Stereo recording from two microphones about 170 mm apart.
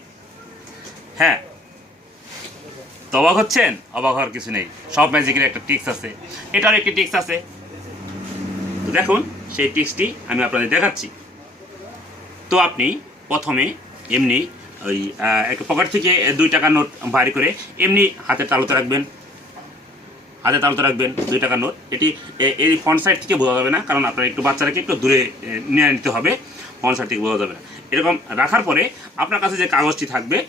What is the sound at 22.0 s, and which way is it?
Speech, 25° right (ahead or behind).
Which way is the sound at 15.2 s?
5° right (ahead or behind).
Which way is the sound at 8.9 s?
10° right (ahead or behind).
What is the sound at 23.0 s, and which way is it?
A man's voice, 10° right (ahead or behind).